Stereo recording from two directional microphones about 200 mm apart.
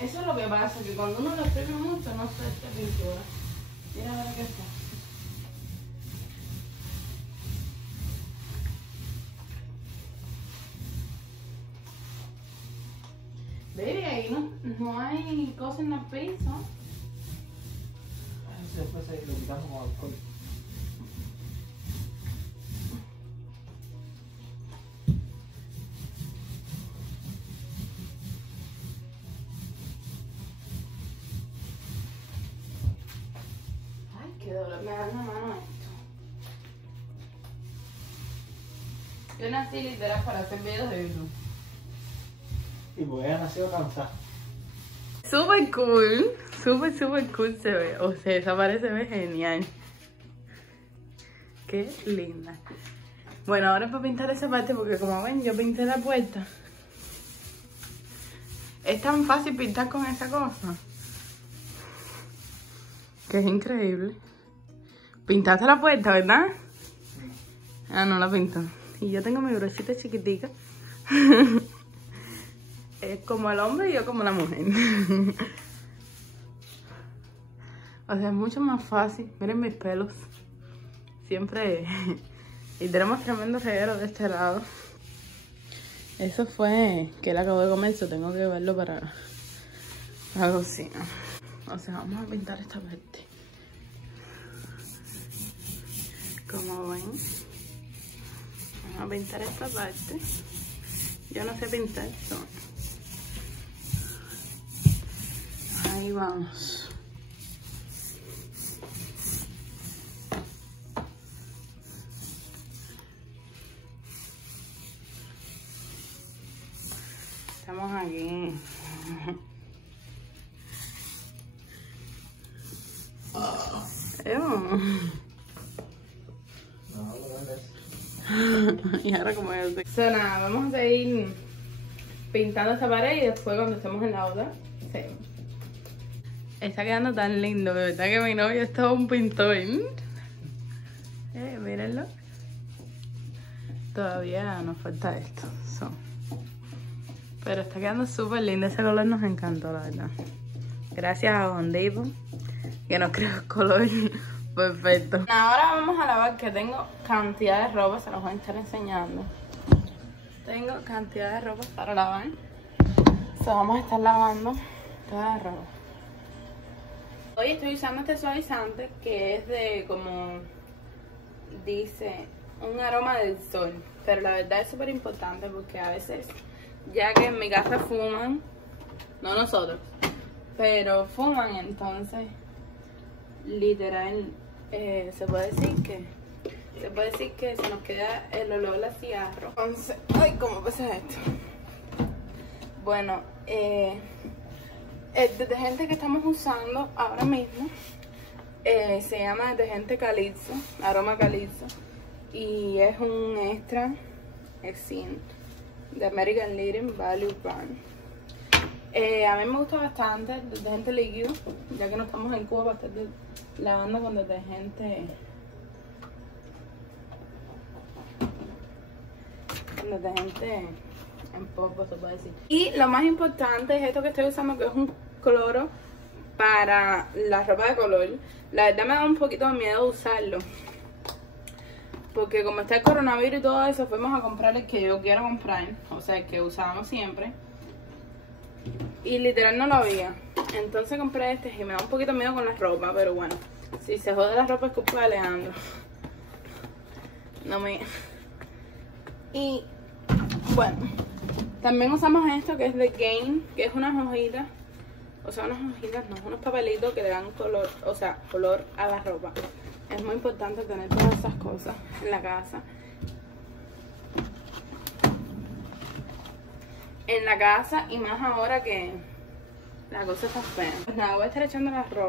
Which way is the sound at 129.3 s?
15° right (ahead or behind).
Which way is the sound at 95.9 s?
Centre (ahead or behind).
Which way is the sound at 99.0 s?
10° right (ahead or behind).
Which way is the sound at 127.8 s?
25° right (ahead or behind).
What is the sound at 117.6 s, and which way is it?
Speech, 10° right (ahead or behind).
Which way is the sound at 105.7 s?
15° right (ahead or behind).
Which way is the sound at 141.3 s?
5° right (ahead or behind).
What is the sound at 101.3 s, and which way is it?
Speech, 10° right (ahead or behind).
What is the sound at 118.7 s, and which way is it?
Rub, centre (ahead or behind).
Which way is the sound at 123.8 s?
15° right (ahead or behind).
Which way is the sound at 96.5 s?
10° right (ahead or behind).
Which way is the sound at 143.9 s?
Centre (ahead or behind).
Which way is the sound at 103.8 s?
10° right (ahead or behind).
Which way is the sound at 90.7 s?
10° right (ahead or behind).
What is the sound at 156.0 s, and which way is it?
A woman's voice, centre (ahead or behind).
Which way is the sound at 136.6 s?
Centre (ahead or behind).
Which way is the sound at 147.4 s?
5° right (ahead or behind).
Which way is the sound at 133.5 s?
5° left (ahead or behind).